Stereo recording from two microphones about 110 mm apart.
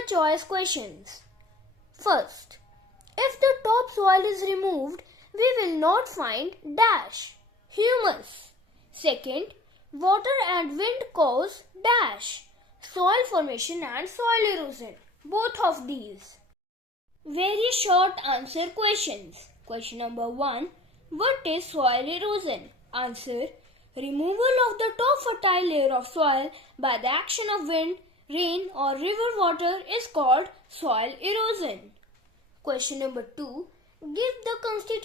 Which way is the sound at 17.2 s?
60° right (ahead or behind).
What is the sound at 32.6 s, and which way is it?
Speech, 40° right (ahead or behind).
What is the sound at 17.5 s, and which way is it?
A woman's voice, 60° right (ahead or behind).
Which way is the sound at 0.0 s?
40° right (ahead or behind).